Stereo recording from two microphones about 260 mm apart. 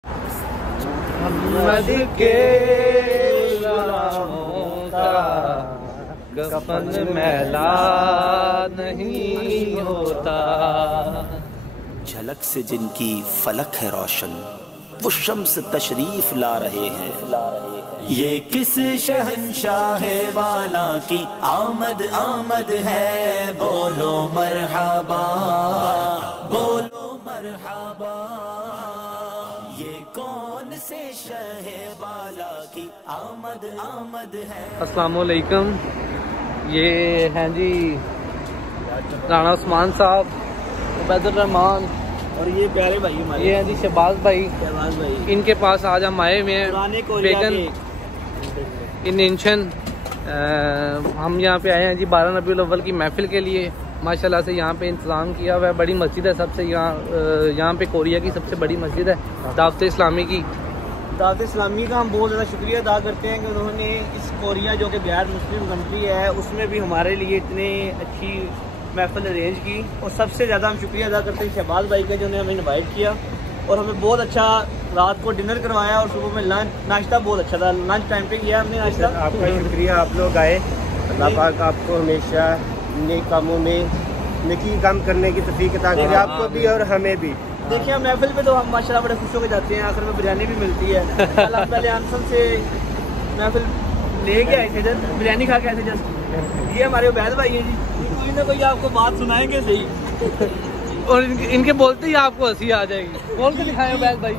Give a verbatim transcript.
मोहम्मद के गुलामों का कफन मैला नहीं होता। झलक से जिनकी फलक है रोशन, वो शम्स तशरीफ ला रहे हैं। ये किस शहंशाह वाला की आमद आमद है, बोलो मरहबा बोलो मरहबा। ये कौन से शहर वाला की आमद आमद है। अस्सलाम वालेकुम, ये हैं जी राणा उस्मान साहब, उबैदुर रहमान और ये प्यारे भाई हमारे, ये हैं जी शहबाज भाई। शहबाज भाई इनके पास आज हम आए हुए हैं बेगन इनेंशन। हम यहाँ पे आए हैं जी बारह रबीउल अव्वल की महफिल के लिए। माशाल्लाह से यहाँ पे इंतज़ाम किया हुआ है। बड़ी मस्जिद है सबसे, यहाँ यहाँ पे कोरिया की सबसे बड़ी मस्जिद है दावत इस्लामी की। दावत इस्लामी का हम बहुत ज़्यादा शुक्रिया अदा करते हैं कि उन्होंने इस कोरिया जो कि गैर मुस्लिम कंट्री है उसमें भी हमारे लिए इतनी अच्छी महफिल अरेंज की। और सबसे ज़्यादा हम शुक्रिया अदा करते हैं शहबाज भाई का, जिन्होंने हमें इनवाइट किया और हमें बहुत अच्छा रात को डिनर करवाया और सुबह में लंच नाश्ता बहुत अच्छा था। लंच टाइम पे किया हमने नाश्ता। आपका शुक्रिया, आप लोग आए। अल्लाह पाक आपको हमेशा नेक कामों में नेकी काम करने की तौफीक अता करे, आपको भी और हमें भी। देखिए महफिल पे तो हम माशाल्लाह बड़े खुश होकर जाते हैं, आखिर में बिरयानी भी मिलती है। कल हम पहले आंसर से महफिल लेके आए थे, जब बिरयानी खा के आए थे। जब ये हमारे उबैद भाई हैं जी, कोई ना कोई आपको बात सुनाएंगे सही और इनके, इनके बोलते ही आपको हंसी आ जाएगी। बोल के दिखाएं उबैद भाई।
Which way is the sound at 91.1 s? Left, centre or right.
Centre.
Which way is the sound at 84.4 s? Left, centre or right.
Centre.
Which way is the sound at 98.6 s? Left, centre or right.
Right.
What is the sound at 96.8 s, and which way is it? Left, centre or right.
Speech, centre.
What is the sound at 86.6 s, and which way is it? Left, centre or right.
Speech, centre.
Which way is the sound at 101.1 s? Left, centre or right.
Centre.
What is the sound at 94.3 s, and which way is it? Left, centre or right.
Speech, centre.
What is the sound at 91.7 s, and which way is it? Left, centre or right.
Speech, centre.